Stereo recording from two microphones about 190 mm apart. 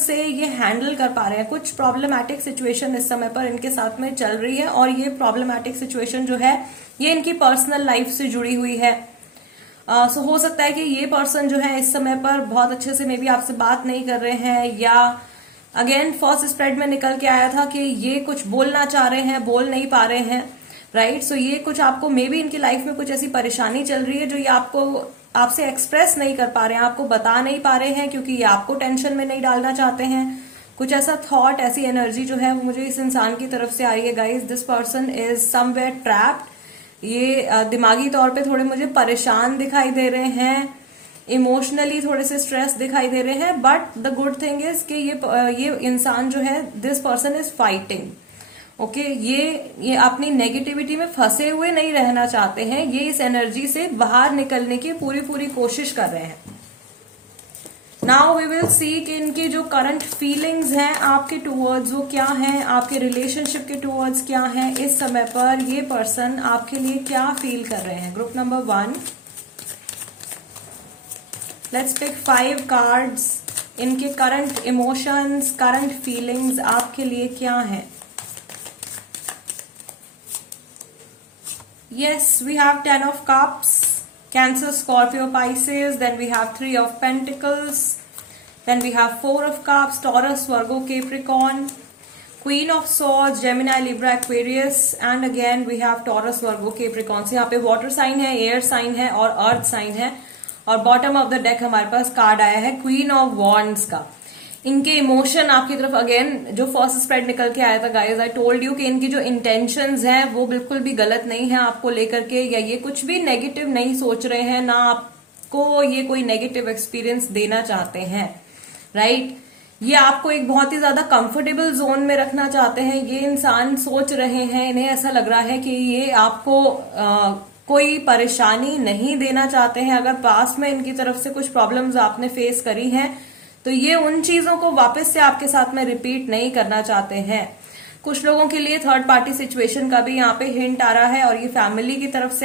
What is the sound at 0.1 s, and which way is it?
A woman's voice, 50° right (ahead or behind).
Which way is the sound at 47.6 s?
50° right (ahead or behind).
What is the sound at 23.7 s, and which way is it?
A woman's voice, 50° right (ahead or behind).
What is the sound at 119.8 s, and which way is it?
A woman's voice, 55° right (ahead or behind).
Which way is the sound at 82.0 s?
55° right (ahead or behind).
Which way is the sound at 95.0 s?
55° right (ahead or behind).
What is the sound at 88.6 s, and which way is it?
Speech, 55° right (ahead or behind).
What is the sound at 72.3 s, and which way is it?
Speech, 50° right (ahead or behind).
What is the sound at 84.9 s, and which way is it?
Speech, 55° right (ahead or behind).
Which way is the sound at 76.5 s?
55° right (ahead or behind).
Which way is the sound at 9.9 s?
50° right (ahead or behind).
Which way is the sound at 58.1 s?
55° right (ahead or behind).